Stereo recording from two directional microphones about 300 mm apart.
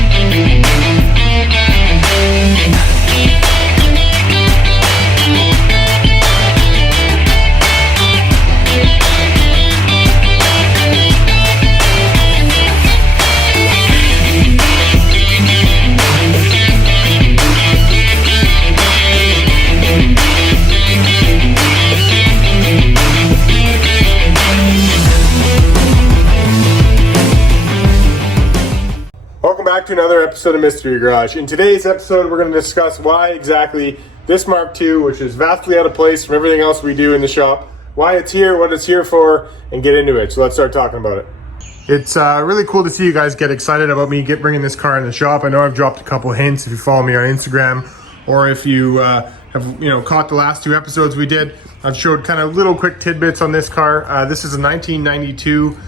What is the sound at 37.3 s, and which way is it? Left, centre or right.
A man's voice, centre.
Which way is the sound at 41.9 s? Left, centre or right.
Centre.